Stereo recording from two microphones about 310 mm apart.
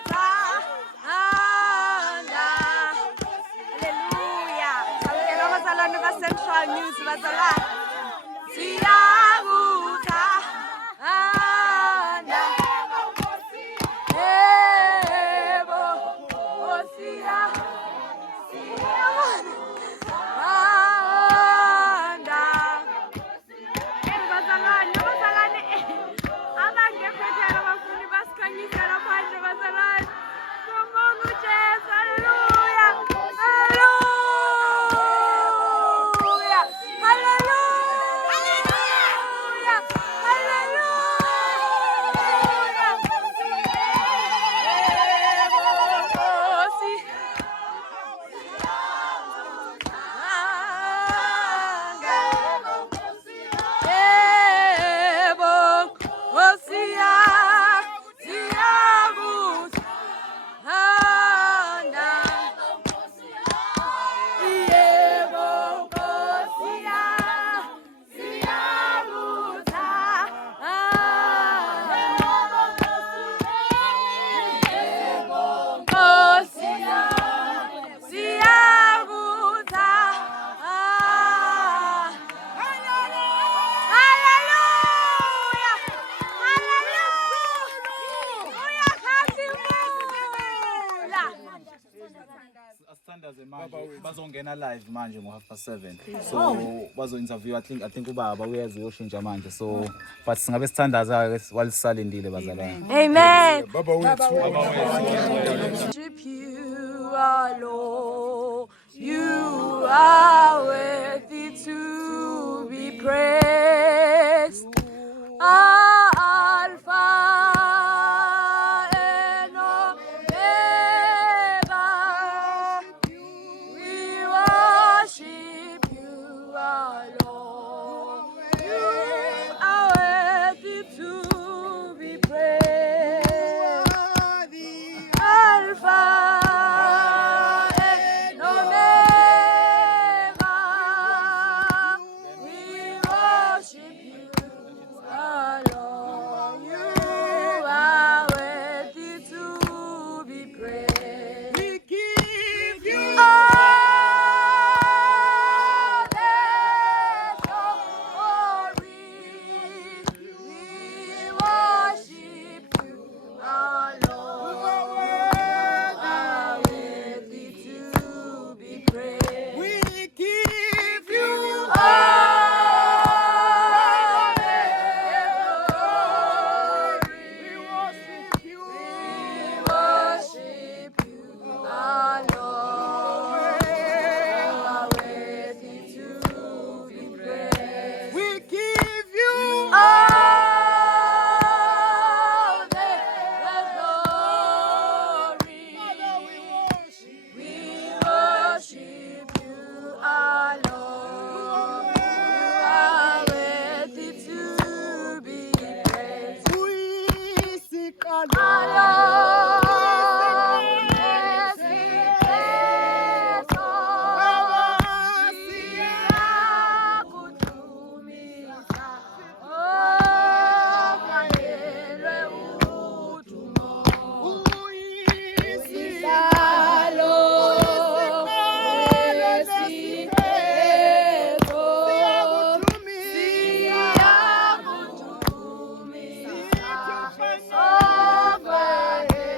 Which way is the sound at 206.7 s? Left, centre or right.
Centre.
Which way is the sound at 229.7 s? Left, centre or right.
Centre.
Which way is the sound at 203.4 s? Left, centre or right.
Centre.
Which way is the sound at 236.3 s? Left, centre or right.
Left.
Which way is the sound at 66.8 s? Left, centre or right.
Centre.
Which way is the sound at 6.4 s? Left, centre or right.
Centre.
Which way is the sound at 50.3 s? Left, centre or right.
Centre.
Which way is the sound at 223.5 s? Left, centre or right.
Centre.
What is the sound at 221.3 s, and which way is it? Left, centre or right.
Music, left.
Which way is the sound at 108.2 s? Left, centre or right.
Centre.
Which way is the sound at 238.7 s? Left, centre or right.
Centre.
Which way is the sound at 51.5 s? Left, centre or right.
Centre.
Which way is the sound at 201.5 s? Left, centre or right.
Right.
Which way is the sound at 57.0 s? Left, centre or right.
Centre.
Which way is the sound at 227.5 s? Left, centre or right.
Centre.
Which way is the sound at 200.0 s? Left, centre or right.
Centre.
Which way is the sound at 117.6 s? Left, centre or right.
Centre.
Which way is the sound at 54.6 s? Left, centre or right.
Centre.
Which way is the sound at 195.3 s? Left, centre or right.
Centre.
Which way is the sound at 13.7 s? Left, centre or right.
Centre.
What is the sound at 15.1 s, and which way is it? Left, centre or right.
A capella, centre.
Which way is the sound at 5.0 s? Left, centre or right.
Centre.